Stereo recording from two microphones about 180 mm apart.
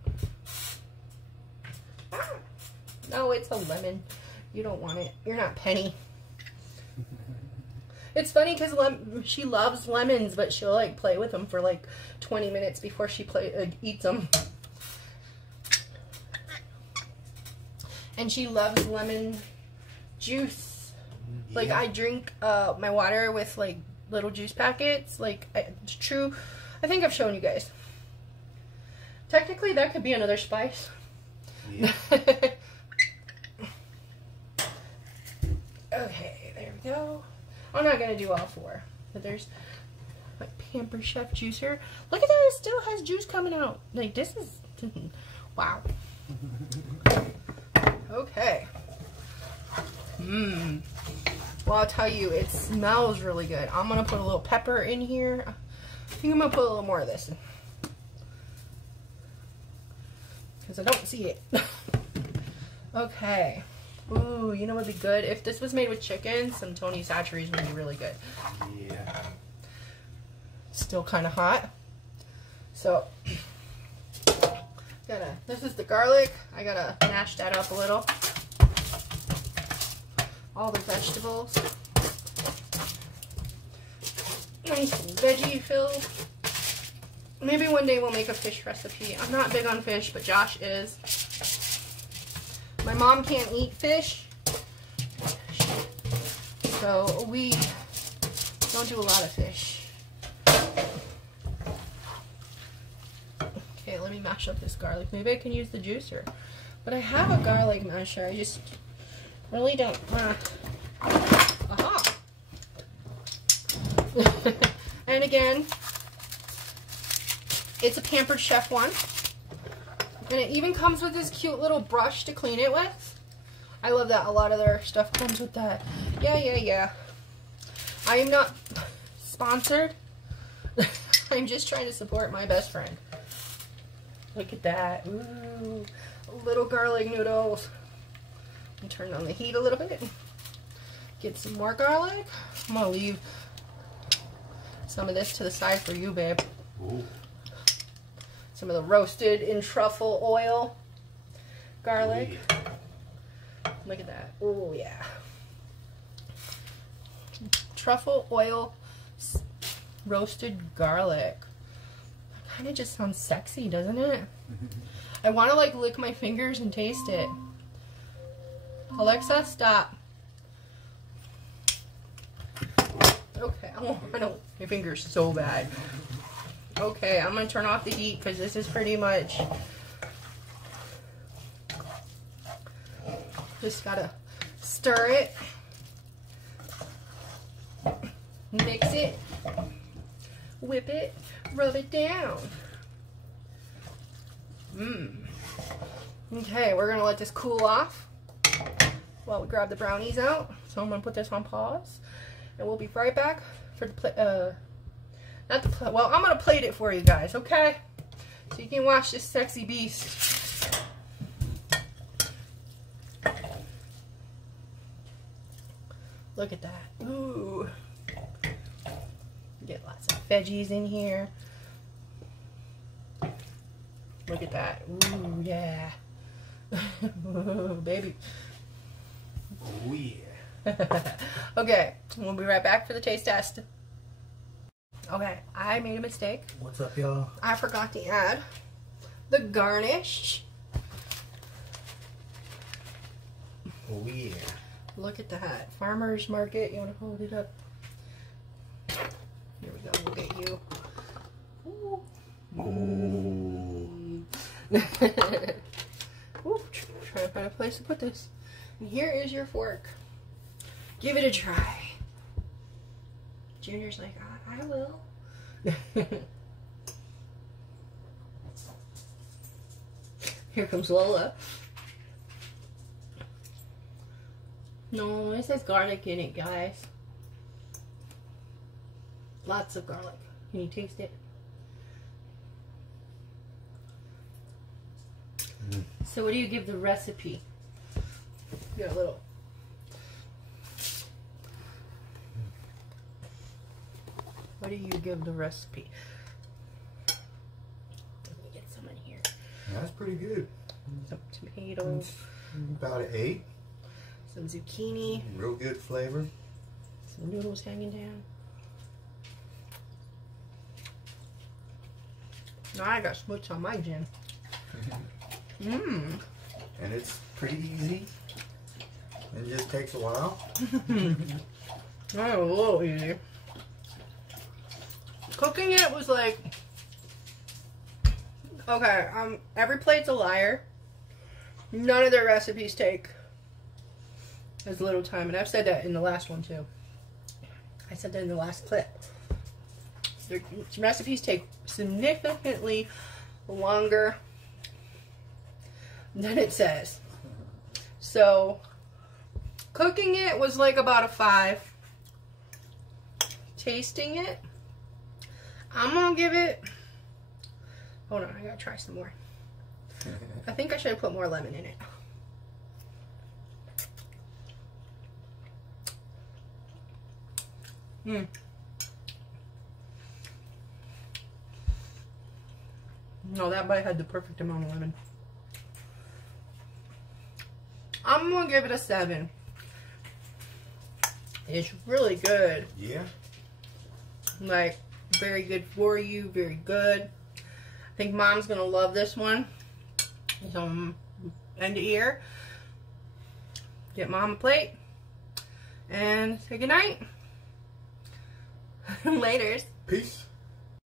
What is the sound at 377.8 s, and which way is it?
A woman's voice, 10° left (ahead or behind).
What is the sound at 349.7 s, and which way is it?
Speech, centre (ahead or behind).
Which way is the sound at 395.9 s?
10° left (ahead or behind).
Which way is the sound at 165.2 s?
30° left (ahead or behind).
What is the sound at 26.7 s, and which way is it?
A woman's voice, 15° left (ahead or behind).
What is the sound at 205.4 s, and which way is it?
Speech, 15° left (ahead or behind).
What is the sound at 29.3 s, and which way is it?
A woman's voice, 10° left (ahead or behind).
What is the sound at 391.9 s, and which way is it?
Speech, 10° left (ahead or behind).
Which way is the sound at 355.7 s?
10° left (ahead or behind).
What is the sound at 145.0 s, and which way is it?
Speech, 25° left (ahead or behind).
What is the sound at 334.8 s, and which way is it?
Speech, 10° left (ahead or behind).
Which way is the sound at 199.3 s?
15° left (ahead or behind).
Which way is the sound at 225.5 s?
15° left (ahead or behind).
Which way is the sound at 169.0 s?
30° left (ahead or behind).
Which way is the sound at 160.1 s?
30° left (ahead or behind).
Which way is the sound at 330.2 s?
5° left (ahead or behind).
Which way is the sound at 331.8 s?
5° left (ahead or behind).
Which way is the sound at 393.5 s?
10° left (ahead or behind).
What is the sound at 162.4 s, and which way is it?
A woman's voice, 30° left (ahead or behind).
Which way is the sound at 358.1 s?
5° left (ahead or behind).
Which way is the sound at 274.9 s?
40° left (ahead or behind).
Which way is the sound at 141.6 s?
25° left (ahead or behind).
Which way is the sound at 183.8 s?
15° left (ahead or behind).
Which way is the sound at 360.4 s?
5° left (ahead or behind).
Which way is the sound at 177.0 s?
10° left (ahead or behind).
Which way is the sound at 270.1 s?
35° left (ahead or behind).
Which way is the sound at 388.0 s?
5° left (ahead or behind).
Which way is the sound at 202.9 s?
15° left (ahead or behind).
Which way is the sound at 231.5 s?
20° left (ahead or behind).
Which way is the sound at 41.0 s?
30° left (ahead or behind).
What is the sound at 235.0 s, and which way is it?
Speech, 10° left (ahead or behind).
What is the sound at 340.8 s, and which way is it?
Speech, 5° left (ahead or behind).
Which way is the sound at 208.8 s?
10° left (ahead or behind).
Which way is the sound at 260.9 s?
35° left (ahead or behind).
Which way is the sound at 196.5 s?
20° left (ahead or behind).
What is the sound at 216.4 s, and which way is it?
Speech, 20° left (ahead or behind).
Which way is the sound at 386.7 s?
10° left (ahead or behind).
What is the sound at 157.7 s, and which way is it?
Speech, 30° left (ahead or behind).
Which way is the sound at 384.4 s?
10° left (ahead or behind).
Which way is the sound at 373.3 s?
10° left (ahead or behind).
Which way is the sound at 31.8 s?
20° left (ahead or behind).